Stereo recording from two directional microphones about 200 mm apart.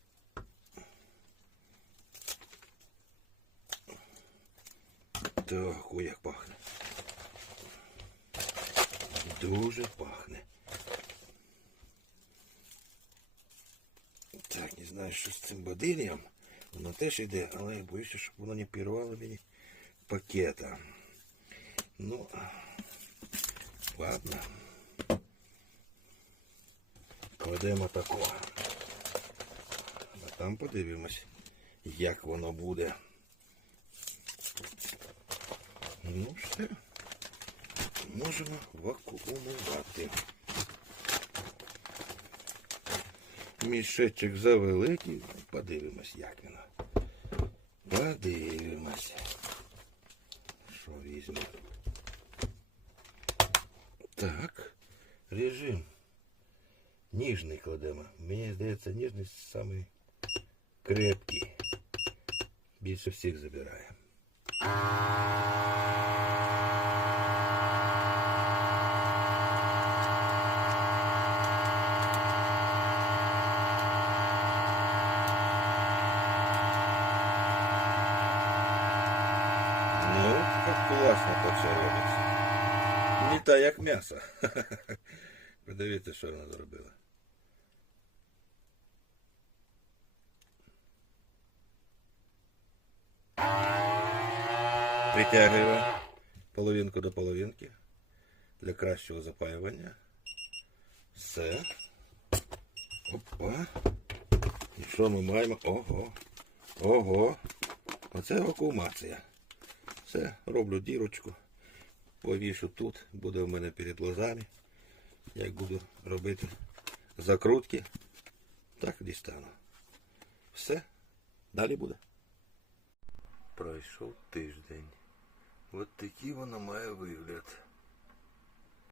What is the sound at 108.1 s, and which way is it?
Speech, 45° right (ahead or behind).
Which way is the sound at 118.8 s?
50° right (ahead or behind).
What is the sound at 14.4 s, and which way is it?
Speech, 40° right (ahead or behind).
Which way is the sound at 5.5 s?
50° right (ahead or behind).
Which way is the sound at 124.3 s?
10° left (ahead or behind).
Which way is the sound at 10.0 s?
60° right (ahead or behind).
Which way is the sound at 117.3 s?
55° right (ahead or behind).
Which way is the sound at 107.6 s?
Centre (ahead or behind).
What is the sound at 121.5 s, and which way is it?
Speech, 30° right (ahead or behind).